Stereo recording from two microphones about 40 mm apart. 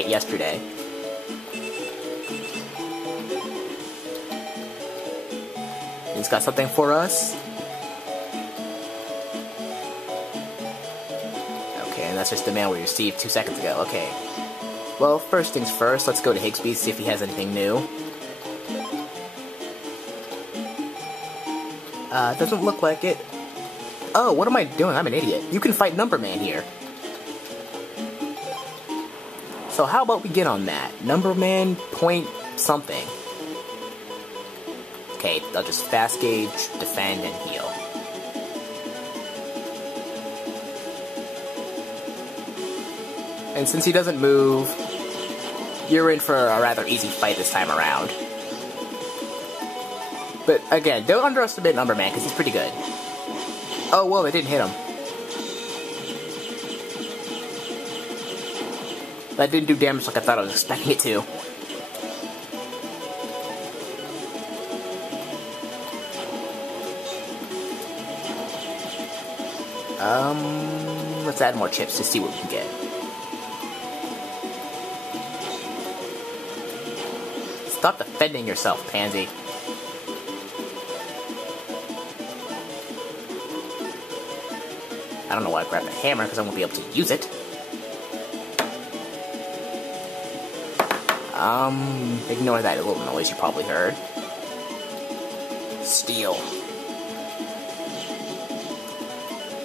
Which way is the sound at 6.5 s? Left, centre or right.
Left.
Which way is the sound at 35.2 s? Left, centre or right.
Left.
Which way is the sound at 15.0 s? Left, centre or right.
Left.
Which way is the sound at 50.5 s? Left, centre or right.
Left.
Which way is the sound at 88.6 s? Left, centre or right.
Left.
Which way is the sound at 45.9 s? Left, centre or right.
Left.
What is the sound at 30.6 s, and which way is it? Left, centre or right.
Speech, left.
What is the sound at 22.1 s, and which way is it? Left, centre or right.
Speech, left.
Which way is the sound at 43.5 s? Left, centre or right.
Left.